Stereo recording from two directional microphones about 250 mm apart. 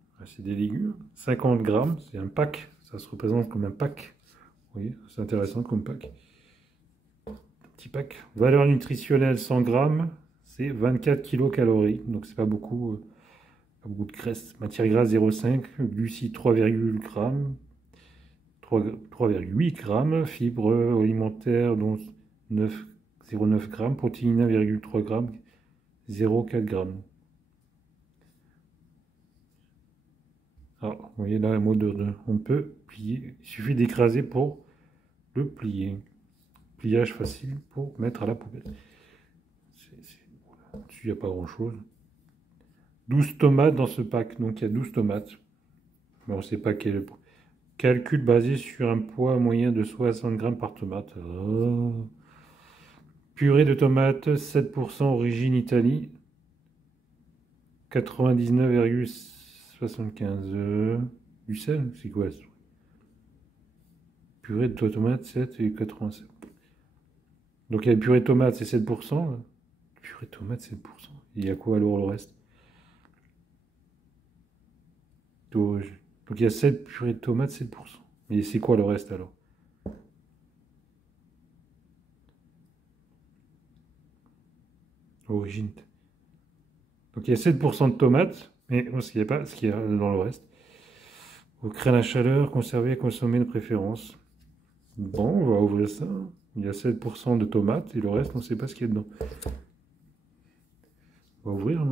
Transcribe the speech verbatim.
C'est des légumes, cinquante grammes, c'est un pack, ça se représente comme un pack. Vous voyez, c'est intéressant comme pack. Petit pack. Valeur nutritionnelle cent grammes, c'est vingt-quatre kilocalories, donc c'est pas beaucoup, euh, pas beaucoup de graisse. Matière grasse zéro virgule cinq, glucides trois virgule grammes, trois virgule huit grammes, fibres alimentaires dont neuf virgule zéro neuf grammes, protéines un virgule trois grammes, zéro virgule quatre grammes. Alors, vous voyez là, un mot de, on peut plier, il suffit d'écraser pour le plier. Pliage facile pour mettre à la poubelle. Voilà. Dessus, il n'y a pas grand chose. douze tomates dans ce pack, donc il y a douze tomates. Mais on ne sait pas quel est le poids. Calcul basé sur un poids moyen de soixante grammes par tomate. Oh. Purée de tomates, sept pour cent origine Italie, quatre-vingt-dix-neuf virgule soixante-quinze. Euh, du sel, c'est quoi ça? Purée de tomates, sept et quatre-vingt-sept. Donc il y a purée de tomates, c'est sept pour cent. Là. Purée de tomates, sept pour cent. Il y a quoi alors le reste? Donc il y a sept purées de tomates, sept pour cent. Mais c'est quoi le reste alors? Origine. Donc il y a sept pour cent de tomates, mais ce qu'il n'y a pas, ce qu'il y a dans le reste. Aux crèmes à chaleur, conserver et consommer de préférence. Bon, on va ouvrir ça. Il y a sept pour cent de tomates et le reste, on ne sait pas ce qu'il y a dedans. On va ouvrir.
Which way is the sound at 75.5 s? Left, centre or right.
Centre.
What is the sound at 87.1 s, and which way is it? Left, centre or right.
Speech, centre.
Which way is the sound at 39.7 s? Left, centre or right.
Centre.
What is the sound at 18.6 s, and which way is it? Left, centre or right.
Speech, centre.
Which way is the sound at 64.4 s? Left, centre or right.
Centre.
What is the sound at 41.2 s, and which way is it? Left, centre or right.
Speech, centre.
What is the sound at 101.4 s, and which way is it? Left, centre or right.
Speech, centre.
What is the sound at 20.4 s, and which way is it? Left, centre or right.
Speech, centre.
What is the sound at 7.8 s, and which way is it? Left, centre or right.
Speech, centre.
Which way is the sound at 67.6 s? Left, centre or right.
Centre.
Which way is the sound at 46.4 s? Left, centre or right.
Centre.